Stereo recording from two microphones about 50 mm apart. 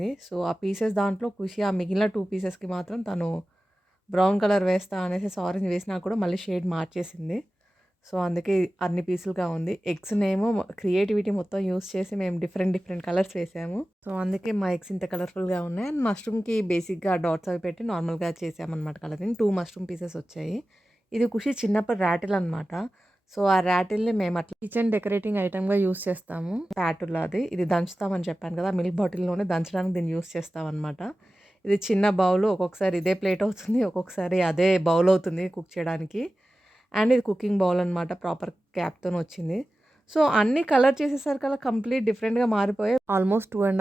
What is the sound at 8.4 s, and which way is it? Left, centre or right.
Speech, centre.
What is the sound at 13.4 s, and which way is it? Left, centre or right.
Speech, centre.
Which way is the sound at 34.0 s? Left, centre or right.
Centre.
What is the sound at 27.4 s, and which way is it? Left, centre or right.
Speech, centre.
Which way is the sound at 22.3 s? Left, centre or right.
Centre.